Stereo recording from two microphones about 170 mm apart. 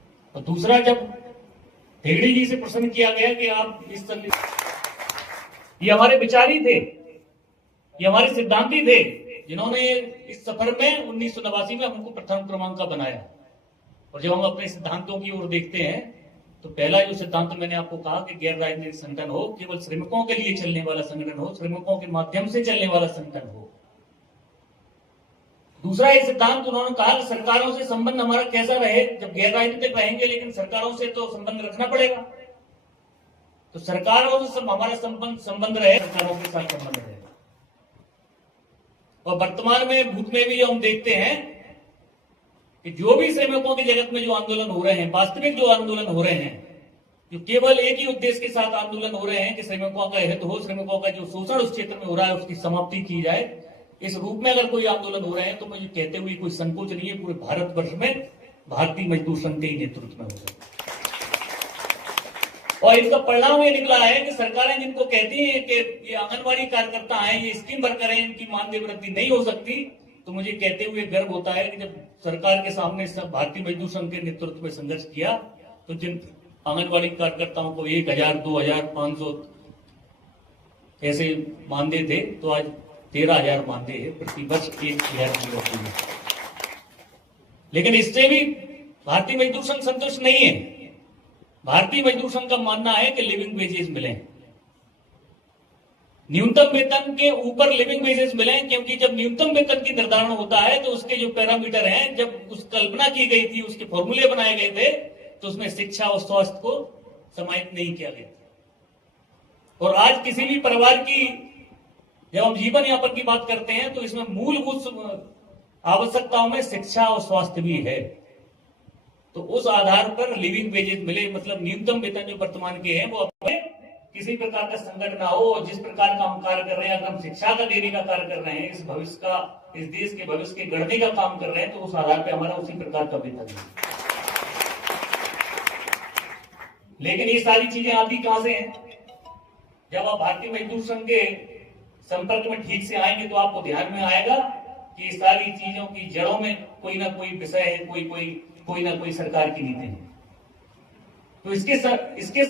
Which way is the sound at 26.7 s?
30° right (ahead or behind).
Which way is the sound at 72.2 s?
40° right (ahead or behind).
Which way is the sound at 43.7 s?
40° right (ahead or behind).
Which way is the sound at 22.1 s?
35° right (ahead or behind).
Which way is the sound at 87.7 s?
40° right (ahead or behind).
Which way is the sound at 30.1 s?
35° right (ahead or behind).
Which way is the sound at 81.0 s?
40° right (ahead or behind).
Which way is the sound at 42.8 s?
40° right (ahead or behind).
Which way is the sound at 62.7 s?
40° right (ahead or behind).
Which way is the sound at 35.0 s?
40° right (ahead or behind).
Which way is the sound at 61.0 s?
40° right (ahead or behind).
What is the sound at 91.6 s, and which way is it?
A man's voice, 40° right (ahead or behind).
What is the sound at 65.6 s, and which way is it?
A man's voice, 40° right (ahead or behind).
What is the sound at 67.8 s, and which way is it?
A man's voice, 40° right (ahead or behind).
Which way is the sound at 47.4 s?
40° right (ahead or behind).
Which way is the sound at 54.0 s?
30° right (ahead or behind).